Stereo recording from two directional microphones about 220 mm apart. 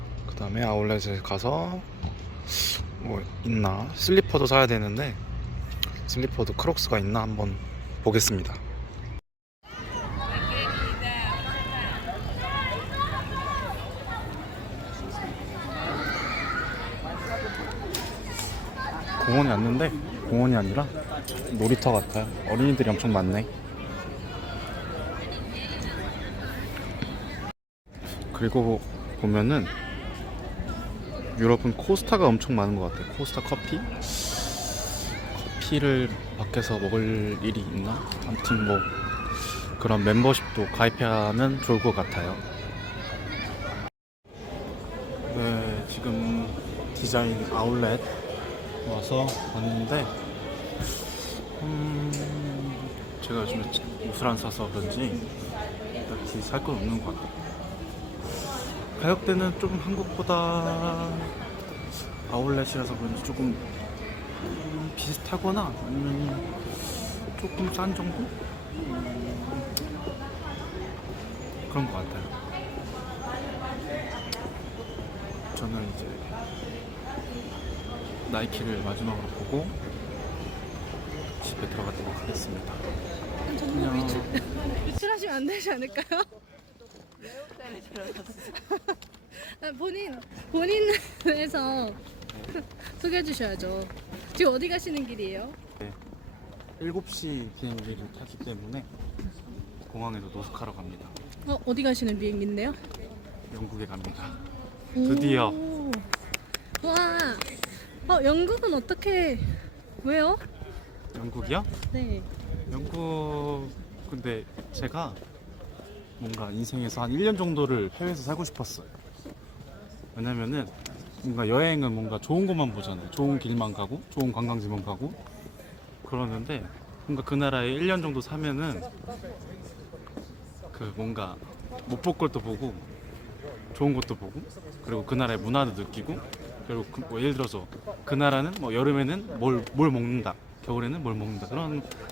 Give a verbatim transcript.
그 다음에 아울렛에 가서 뭐 있나, 슬리퍼도 사야 되는데 슬리퍼도 크록스가 있나 한번 보겠습니다. 공원이 왔는데 공원이 아니라 놀이터 같아요. 어린이들이 엄청 많네. 그리고 보면은 유럽은 코스타가 엄청 많은 것 같아요. 코스타 커피? 커피를 밖에서 먹을 일이 있나? 아무튼 뭐 그런 멤버십도 가입하면 좋을 것 같아요. 네, 지금 디자인 아울렛 와서 왔는데 음, 제가 요즘에 옷을 안 사서 그런지 딱히 살 건 없는 것 같아요. 가격대는 좀 한국보다 아울렛이라서 그런지 조금 음, 비슷하거나 아니면 조금 싼 정도? 음, 그런 것 같아요. 저는 이제 나이키를 마지막으로 보고 집에 들어가도록 하겠습니다. 그냥 외출하시면 안 되지 않을까요? 본인 본인에서 소개해 주셔야죠. 지금 어디 가시는 길이에요? 네, 일곱 시 비행기를 타기 때문에 공항에서 노숙하러 갑니다. 어, 어디 가시는 비행기인데요? 영국에 갑니다. 드디어. 오. 와. 어, 영국은 어떻게, 왜요? 영국이요? 네. 영국, 근데 제가 뭔가 인생에서 한 일 년 정도를 해외에서 살고 싶었어요. 왜냐면은 뭔가 여행은 뭔가 좋은 곳만 보잖아요. 좋은 길만 가고 좋은 관광지만 가고 그러는데 뭔가 그 나라에 일 년 정도 사면은 그 뭔가 못 볼 것도 보고 좋은 것도 보고 그리고 그 나라의 문화도 느끼고 그리고 그 뭐 예를 들어서 그 나라는 뭐 여름에는 뭘, 뭘 먹는다, 겨울에는 뭘 먹는다, 그런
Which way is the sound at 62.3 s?
15° left (ahead or behind).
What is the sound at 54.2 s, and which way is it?
Speech, 10° left (ahead or behind).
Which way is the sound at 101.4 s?
50° right (ahead or behind).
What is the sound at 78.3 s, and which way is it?
A man's voice, 5° left (ahead or behind).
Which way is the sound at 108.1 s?
50° right (ahead or behind).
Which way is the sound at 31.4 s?
5° right (ahead or behind).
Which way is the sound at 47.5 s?
15° left (ahead or behind).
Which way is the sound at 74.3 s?
5° left (ahead or behind).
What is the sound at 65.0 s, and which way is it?
Speech, 10° left (ahead or behind).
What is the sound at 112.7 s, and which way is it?
Speech, centre (ahead or behind).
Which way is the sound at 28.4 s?
5° right (ahead or behind).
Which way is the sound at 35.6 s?
Centre (ahead or behind).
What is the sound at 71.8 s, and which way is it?
A man's voice, 10° left (ahead or behind).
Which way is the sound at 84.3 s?
45° right (ahead or behind).